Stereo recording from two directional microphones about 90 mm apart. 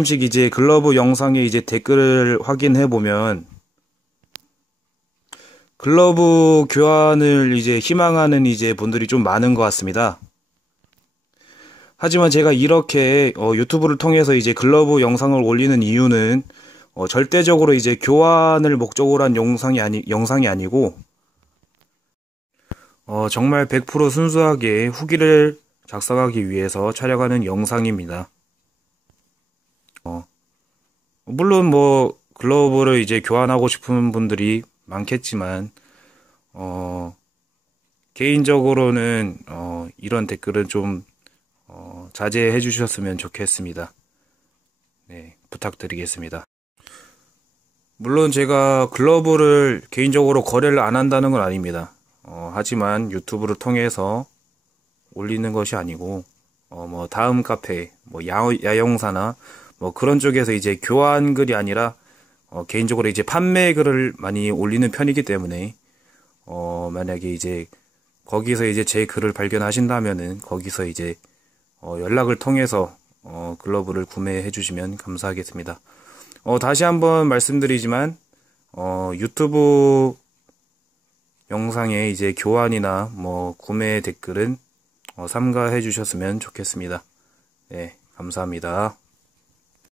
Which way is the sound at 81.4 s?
20° left (ahead or behind).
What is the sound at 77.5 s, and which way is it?
Speech, 25° left (ahead or behind).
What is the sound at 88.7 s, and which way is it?
Speech, 20° left (ahead or behind).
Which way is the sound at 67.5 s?
15° left (ahead or behind).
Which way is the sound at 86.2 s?
15° left (ahead or behind).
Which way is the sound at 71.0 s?
20° left (ahead or behind).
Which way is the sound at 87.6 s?
25° left (ahead or behind).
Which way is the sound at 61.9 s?
5° left (ahead or behind).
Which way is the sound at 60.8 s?
25° left (ahead or behind).